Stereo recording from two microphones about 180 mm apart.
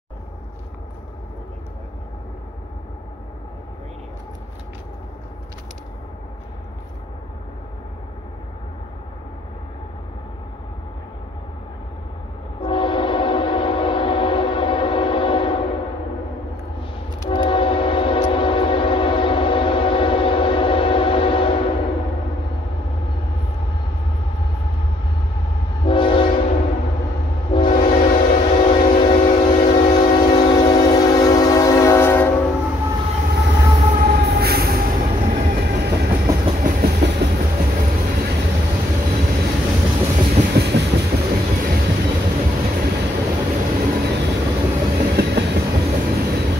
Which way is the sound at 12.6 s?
30° left (ahead or behind).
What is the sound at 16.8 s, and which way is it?
Train, 25° left (ahead or behind).